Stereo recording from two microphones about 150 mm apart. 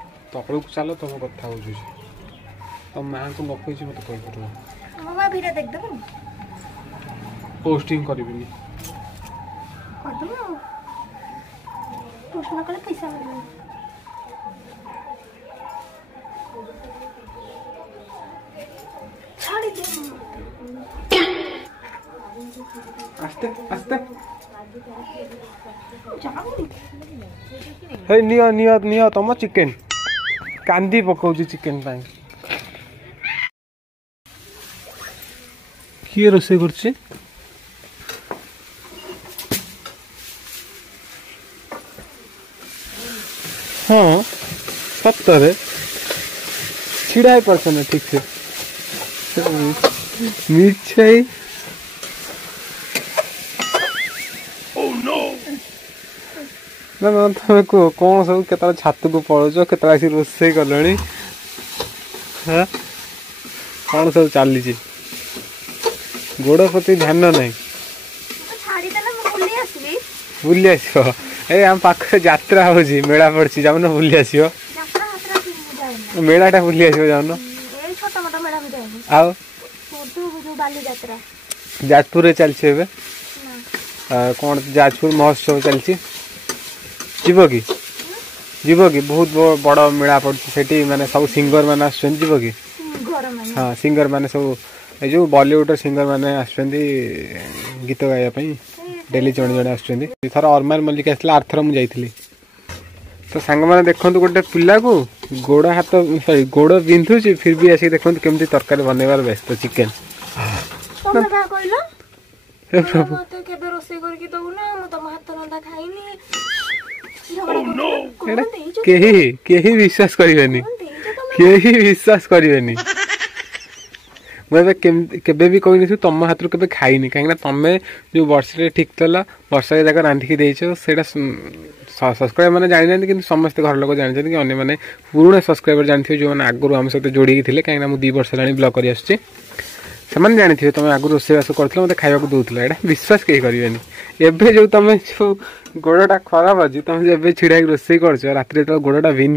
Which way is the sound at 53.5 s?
Centre (ahead or behind).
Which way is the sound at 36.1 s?
30° right (ahead or behind).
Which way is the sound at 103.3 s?
10° right (ahead or behind).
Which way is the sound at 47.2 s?
80° right.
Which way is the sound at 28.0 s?
60° right (ahead or behind).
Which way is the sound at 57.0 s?
15° right (ahead or behind).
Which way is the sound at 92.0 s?
10° right (ahead or behind).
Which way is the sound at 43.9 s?
65° right (ahead or behind).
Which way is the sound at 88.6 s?
10° right (ahead or behind).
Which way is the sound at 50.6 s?
10° right (ahead or behind).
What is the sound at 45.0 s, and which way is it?
Speech, 70° right (ahead or behind).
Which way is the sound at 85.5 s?
20° right (ahead or behind).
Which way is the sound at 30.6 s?
50° right (ahead or behind).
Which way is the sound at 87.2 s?
10° right (ahead or behind).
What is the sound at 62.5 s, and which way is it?
Stir, 5° right (ahead or behind).